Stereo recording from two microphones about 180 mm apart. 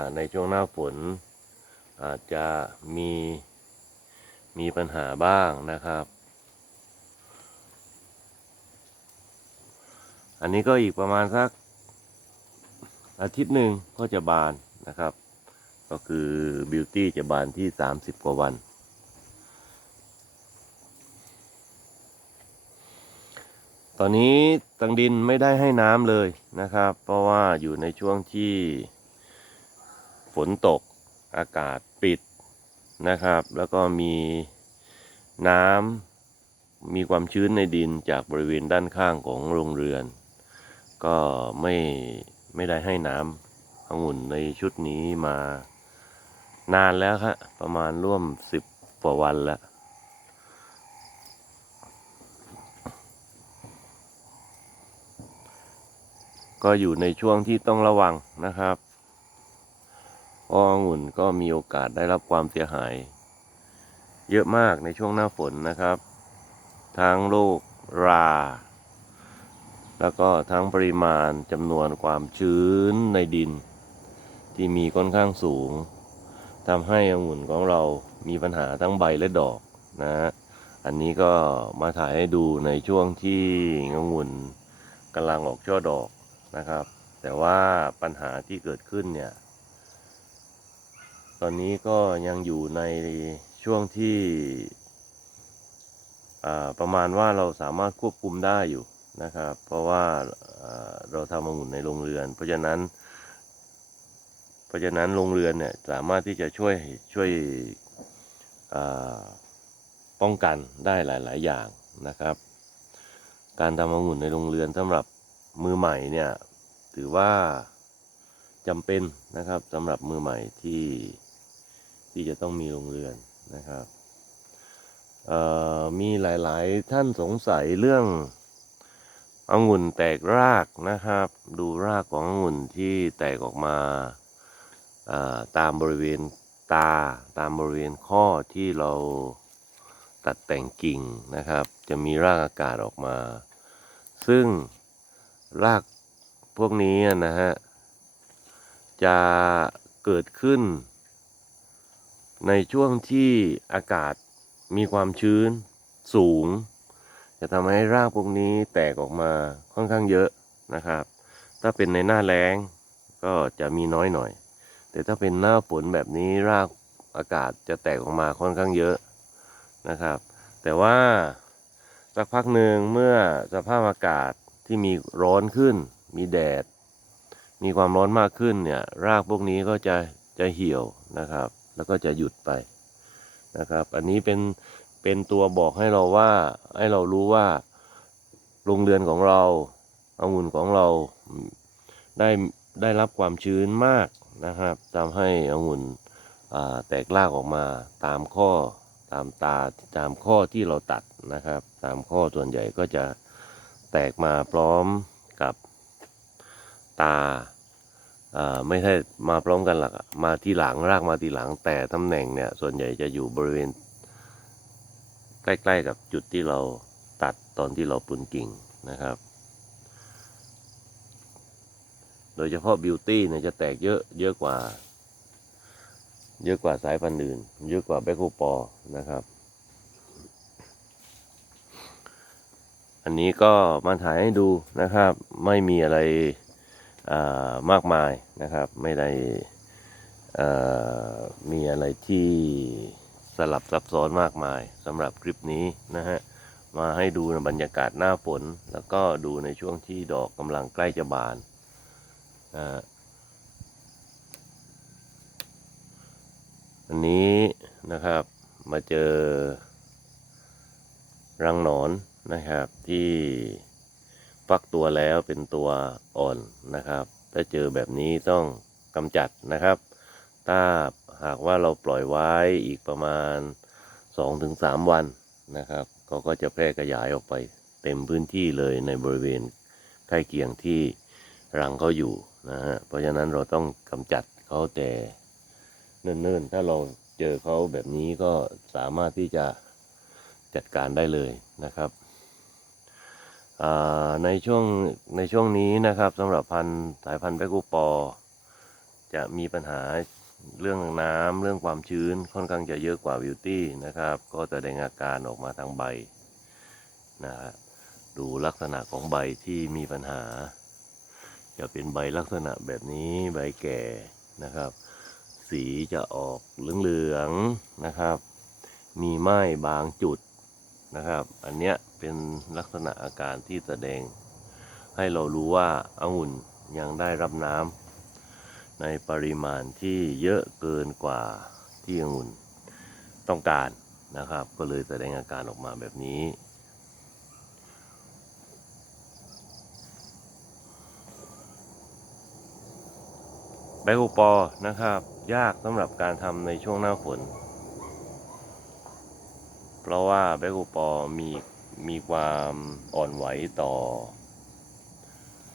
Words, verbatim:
ในช่วงหน้าฝนอาจจะมีมีปัญหาบ้างนะครับอันนี้ก็อีกประมาณสักอาทิตย์หนึ่งก็จะบานนะครับก็คือบิวตี้จะบานที่สามสิบกว่าวันตอนนี้ตังดินไม่ได้ให้น้ำเลยนะครับเพราะว่าอยู่ในช่วงที่ฝนตกอากาศปิดนะครับแล้วก็มีน้ำมีความชื้นในดินจากบริเวณด้านข้างของโรงเรือนก็ไม่ไม่ได้ให้น้ำองุ่นในชุดนี้มานานแล้วครับประมาณร่วมสิบกว่าวันแล้วก็อยู่ในช่วงที่ต้องระวังนะครับเพราะองุ่นก็มีโอกาสได้รับความเสียหายเยอะมากในช่วงหน้าฝนนะครับทั้งโรคราแล้วก็ทั้งปริมาณจำนวนความชื้นในดินที่มีค่อนข้างสูงทำให้องุ่นของเรามีปัญหาทั้งใบและดอกนะอันนี้ก็มาถ่ายให้ดูในช่วงที่องุ่นกำลังออกช่อดอกนะครับแต่ว่าปัญหาที่เกิดขึ้นเนี่ยตอนนี้ก็ยังอยู่ในช่วงที่ประมาณว่าเราสามารถควบคุมได้อยู่นะครับเพราะว่าเราทำองุ่นในโรงเรือนเพราะฉะนั้นเพราะฉะนั้นโรงเรือนเนี่ยสามารถที่จะช่วยช่วยป้องกันได้หลายๆอย่างนะครับการทำองุ่นในโรงเรือนสำหรับมือใหม่เนี่ยถือว่าจำเป็นนะครับสำหรับมือใหม่ที่ที่จะต้องมีโรงเรือนนะครับมีหลายๆท่านสงสัยเรื่ององุ่นแตกรากนะครับดูรากขององุ่นที่แตกออกมาตามบริเวณตาตามบริเวณข้อที่เราตัดแต่งกิ่งนะครับจะมีรากอากาศออกมาซึ่งรากพวกนี้นะฮะจะเกิดขึ้นในช่วงที่อากาศมีความชื้นสูงจะทำให้รากพวกนี้แตกออกมาค่อนข้างเยอะนะครับถ้าเป็นในหน้าแล้งก็จะมีน้อยหน่อยแต่ถ้าเป็นหน้าฝนแบบนี้รากอากาศจะแตกออกมาค่อนข้างเยอะนะครับแต่ว่าสักพักหนึ่งเมื่อสภาพอากาศที่มีร้อนขึ้นมีแดดมีความร้อนมากขึ้นเนี่ยรากพวกนี้ก็จะจะเหี่ยวนะครับแล้วก็จะหยุดไปนะครับอันนี้เป็นเป็นตัวบอกให้เราว่าให้เรารู้ว่า โรงเรือนของเราองุ่นของเราได้ได้รับความชื้นมากนะครับทำให้องุ่นแตกรากออกมาตามข้อตามตาตามข้อที่เราตัดนะครับตามข้อส่วนใหญ่ก็จะแตกมาพร้อมกับตาไม่ใช่มาพร้อมกันหรอกมาทีหลังรากมาทีหลังแต่ตำแหน่งเนี่ยส่วนใหญ่จะอยู่บริเวณใกล้ๆกับจุดที่เราตัดตอนที่เราปุนกิ่งนะครับโดยเฉพาะบิวตี้เนี่ยจะแตกเยอะเยอะกว่าเยอะกว่าสายพันธุ์อื่นเยอะกว่าแบคโคปอร์นะครับอันนี้ก็มาถ่ายให้ดูนะครับไม่มีอะไรมากมายนะครับไม่ได้มีอะไรที่สลับซับซ้อนมากมายสำหรับคลิปนี้นะฮะมาให้ดูในบรรยากาศหน้าฝนแล้วก็ดูในช่วงที่ดอกกำลังใกล้จะบานอันนี้นะครับมาเจอรังหนอนนะครับที่ฟักตัวแล้วเป็นตัวอ่อนนะครับถ้าเจอแบบนี้ต้องกำจัดนะครับถ้าหากว่าเราปล่อยไว้อีกประมาณ สองถึงสาม วันนะครับเขาก็จะแพร่ขยายออกไปเต็มพื้นที่เลยในบริเวณใกล้เคียงที่รังเขาอยู่นะฮะเพราะฉะนั้นเราต้องกำจัดเขาแต่เนิ่นๆถ้าเราเจอเขาแบบนี้ก็สามารถที่จะจัดการได้เลยนะครับในช่วงในช่วงนี้นะครับสำหรับพันธุ์สายพันธุ์แบคโคปอร์จะมีปัญหาเรื่องน้ำเรื่องความชื้นค่อนข้างจะเยอะกว่าบิวตี้นะครับก็แสดงอาการออกมาทางใบนะฮะดูลักษณะของใบที่มีปัญหาจะเป็นใบลักษณะแบบนี้ใบแก่นะครับสีจะออกเหลืองๆนะครับมีไหม้บางจุดนะครับอันเนี้ยเป็นลักษณะอาการที่แสดงให้เรารู้ว่าองุ่นยังได้รับน้ำในปริมาณที่เยอะเกินกว่าที่องุ่นต้องการนะครับก็เลยแสดงอาการออกมาแบบนี้แบคโคปอร์นะครับยากสำหรับการทำในช่วงหน้าฝนเพราะว่าแบคโคปอร์มีมีความอ่อนไหวต่อ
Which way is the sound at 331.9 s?
15° right (ahead or behind).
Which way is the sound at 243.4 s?
Centre (ahead or behind).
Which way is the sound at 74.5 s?
30° right (ahead or behind).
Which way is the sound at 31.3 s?
5° left (ahead or behind).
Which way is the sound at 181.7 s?
25° right (ahead or behind).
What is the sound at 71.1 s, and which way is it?
Speech, 15° right (ahead or behind).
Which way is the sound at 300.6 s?
Centre (ahead or behind).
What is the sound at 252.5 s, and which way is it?
Speech, 25° right (ahead or behind).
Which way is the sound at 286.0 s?
40° right (ahead or behind).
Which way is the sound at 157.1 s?
10° right (ahead or behind).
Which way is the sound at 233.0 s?
Centre (ahead or behind).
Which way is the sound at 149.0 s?
5° right (ahead or behind).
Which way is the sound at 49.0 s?
10° right (ahead or behind).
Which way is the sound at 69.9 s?
25° right (ahead or behind).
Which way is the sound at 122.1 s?
30° right (ahead or behind).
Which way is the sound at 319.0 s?
20° right (ahead or behind).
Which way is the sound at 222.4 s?
10° right (ahead or behind).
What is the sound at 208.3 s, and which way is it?
Speech, 10° right (ahead or behind).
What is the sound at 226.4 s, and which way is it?
Speech, centre (ahead or behind).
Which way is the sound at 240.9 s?
15° left (ahead or behind).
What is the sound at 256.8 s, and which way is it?
Speech, 20° right (ahead or behind).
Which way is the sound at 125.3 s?
30° right (ahead or behind).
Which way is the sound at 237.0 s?
10° left (ahead or behind).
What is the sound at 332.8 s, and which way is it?
Cricket, centre (ahead or behind).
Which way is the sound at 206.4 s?
5° right (ahead or behind).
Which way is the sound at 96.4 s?
15° right (ahead or behind).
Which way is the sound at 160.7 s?
Centre (ahead or behind).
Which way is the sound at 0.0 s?
15° right (ahead or behind).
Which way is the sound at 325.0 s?
Centre (ahead or behind).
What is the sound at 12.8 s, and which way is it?
Speech, 25° right (ahead or behind).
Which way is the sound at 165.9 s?
15° right (ahead or behind).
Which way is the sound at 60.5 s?
25° right (ahead or behind).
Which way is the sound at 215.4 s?
Centre (ahead or behind).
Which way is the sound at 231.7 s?
5° left (ahead or behind).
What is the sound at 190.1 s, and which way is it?
Speech, 20° right (ahead or behind).